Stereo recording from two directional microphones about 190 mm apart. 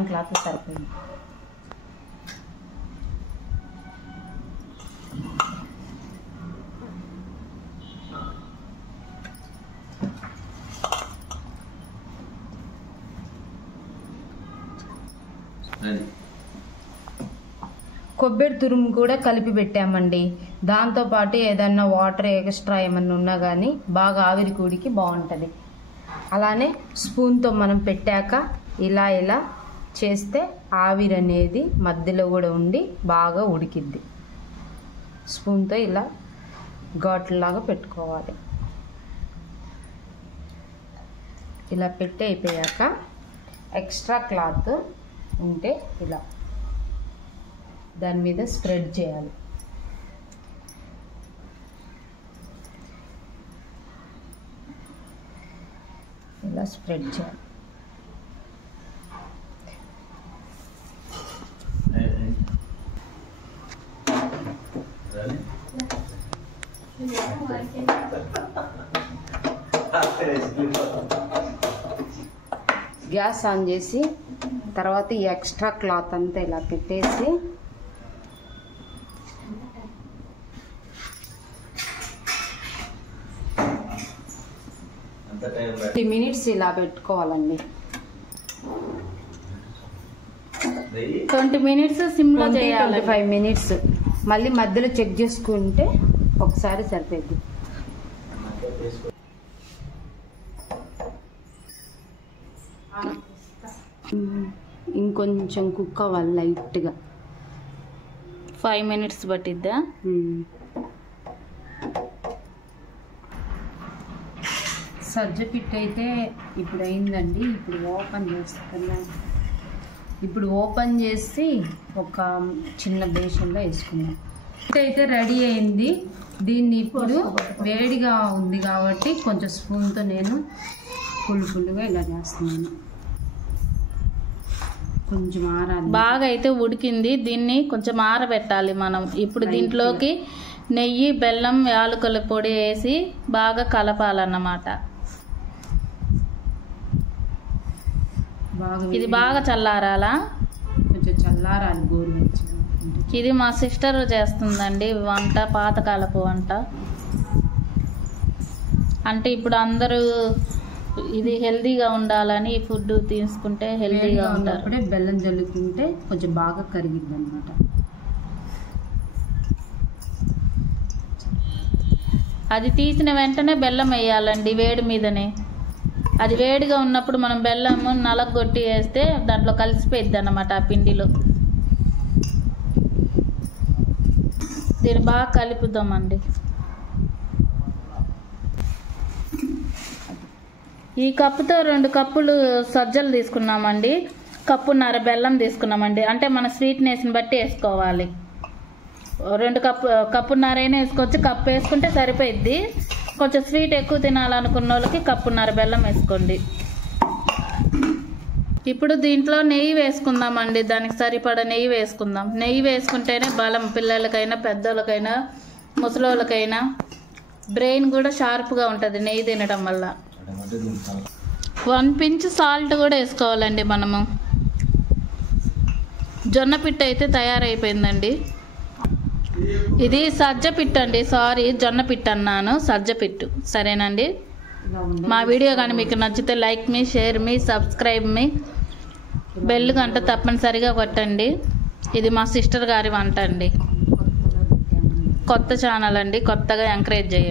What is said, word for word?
Cloth సరిపోయింది. కొబ్బరి తురుము కూడా కలిపి పెట్టామండి. దాంతోపాటు ఏదన్నా వాటర్ ఎక్స్ట్రా ఏమన్నా ఉన్నా కానీ బాగా ఆవిరి కూడికి బాగుంటుంది. అలానే స్పూన్తో మనం పెట్టాక ఇలా ఇలా చేస్తే ఆవిరి అనేది మధ్యలో కూడా ఉండి బాగా ఉడికిద్ది. స్పూన్తో ఇలా ఘాట్లలాగా పెట్టుకోవాలి. ఇలా పెట్టి అయిపోయాక ఎక్స్ట్రా క్లాత్ ఉంటే ఇలా దాని మీద స్ప్రెడ్ చేయాలి. ఇలా స్ప్రెడ్ చేయాలి. గ్యాస్ ఆన్ చేసి తర్వాత ఈ ఎక్స్ట్రా క్లాత్ అంతా ఇలా పెట్టేసి థర్టీ మినిట్స్ ఇలా పెట్టుకోవాలండి. ట్వంటీ మినిట్స్ సిమ్లో చేయాలి. ట్వంటీ ఫైవ్ మినిట్స్ మళ్ళీ మధ్యలో చెక్ చేసుకుంటే ఒకసారి సరిపోద్ది. ఇంకొంచెం కుక్ అవ్వాలి లైట్గా. Five minutes పట్టిద్దా? సజ్జ పిట్ అయితే ఇప్పుడు అయిందండి. ఇప్పుడు ఓపెన్ చేస్తున్నాను. ఇప్పుడు ఓపెన్ చేసి ఒక చిన్న బేషన్లో వేసుకున్నాం. అయితే రెడీ అయింది. దీన్ని ఇప్పుడు వేడిగా ఉంది కాబట్టి కొంచెం స్పూన్తో నేను ఫుల్ ఫుల్గా ఇలా చేస్తున్నాను. కొంచెం ఆరాలి. బాగా అయితే ఉడికింది. దీన్ని కొంచెం ఆరబెట్టాలి మనం. ఇప్పుడు దీంట్లోకి నెయ్యి, బెల్లం, యాలకుల పొడి వేసి బాగా కలపాలన్నమాట. ఇది బాగా చల్లారాలా? కొంచెం చల్లారాలి. గోరువెచ్చగా. ఇది మా సిస్టర్ చేస్తుందండి వంట, పాతకాలపు వంట. అంటే ఇప్పుడు అందరూ ఇది హెల్దీగా ఉండాలని ఫుడ్ తీసుకుంటే హెల్దీగా ఉంటారు. బెల్లం జల్లుకుంటే కొంచెం బాగా కరిగిద్ది అన్నమాట. అది తీసిన వెంటనే బెల్లం వేయాలండి వేడి మీదనే. అది వేడిగా ఉన్నప్పుడు మనం బెల్లం నలగొట్టి వేస్తే దాంట్లో కలిసిపోయిద్ది అన్నమాట ఆ పిండిలో. దీన్ని బాగా కలుపుదామండి. ఈ కప్పుతో రెండు కప్పులు సజ్జలు తీసుకున్నామండి. కప్పున్నర బెల్లం తీసుకున్నామండి. అంటే మన స్వీట్నెస్ని బట్టి వేసుకోవాలి. రెండు కప్పు కప్పున్నరైనా వేసుకోవచ్చు. కప్పు వేసుకుంటే సరిపోయిద్ది. కొంచెం స్వీట్ ఎక్కువ తినాలనుకున్న వాళ్ళకి కప్పున్నర బెల్లం వేసుకోండి. ఇప్పుడు దీంట్లో నెయ్యి వేసుకుందామండి. దానికి సరిపడా నెయ్యి వేసుకుందాం. నెయ్యి వేసుకుంటేనే బలం పిల్లలకైనా పెద్దోళ్ళకైనా ముసలోళ్ళకైనా. బ్రెయిన్ కూడా షార్ప్గా ఉంటుంది నెయ్యి తినడం వల్ల. వన్ పించ్ సాల్ట్ కూడా వేసుకోవాలండి మనము. జొన్న పిట్ట అయితే తయారైపోయిందండి. ఇది సజ్జ పిట్టు అండి. సారీ జొన్న పిట్టు అన్నాను, సజ్జ పిట్టు. సరేనండి. మా వీడియో కానీ మీకు నచ్చితే లైక్ మీ, షేర్ మీ, సబ్స్క్రైబ్ మీ, బెల్ గంట తప్పనిసరిగా కొట్టండి. ఇది మా సిస్టర్ గారి వంట అండి. కొత్త ఛానల్ అండి. కొత్తగా ఎంకరేజ్ చేయండి.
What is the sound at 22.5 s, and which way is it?
A woman's voice, 45° left (ahead or behind).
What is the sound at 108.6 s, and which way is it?
A woman's voice, 5° right (ahead or behind).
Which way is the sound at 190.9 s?
10° left (ahead or behind).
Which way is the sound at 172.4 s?
Centre (ahead or behind).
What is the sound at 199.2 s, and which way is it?
A woman's voice, 10° left (ahead or behind).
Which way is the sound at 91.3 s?
10° right (ahead or behind).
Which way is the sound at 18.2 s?
40° left (ahead or behind).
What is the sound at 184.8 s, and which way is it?
Speech, centre (ahead or behind).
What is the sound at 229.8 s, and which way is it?
A woman's voice, centre (ahead or behind).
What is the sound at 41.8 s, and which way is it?
A woman's voice, 45° left (ahead or behind).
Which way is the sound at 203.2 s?
10° left (ahead or behind).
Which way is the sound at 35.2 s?
55° left (ahead or behind).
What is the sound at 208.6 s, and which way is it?
A woman's voice, centre (ahead or behind).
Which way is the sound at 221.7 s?
Centre (ahead or behind).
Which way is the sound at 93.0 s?
10° left (ahead or behind).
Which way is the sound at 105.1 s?
30° left (ahead or behind).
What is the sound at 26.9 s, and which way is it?
A woman's voice, 50° left (ahead or behind).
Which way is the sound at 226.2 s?
Centre (ahead or behind).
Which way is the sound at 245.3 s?
Centre (ahead or behind).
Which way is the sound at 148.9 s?
Centre (ahead or behind).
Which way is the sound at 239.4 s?
5° left (ahead or behind).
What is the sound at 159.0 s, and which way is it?
A woman's voice, centre (ahead or behind).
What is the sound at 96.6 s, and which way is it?
A woman's voice, 10° left (ahead or behind).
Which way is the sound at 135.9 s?
Centre (ahead or behind).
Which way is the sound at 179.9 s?
Centre (ahead or behind).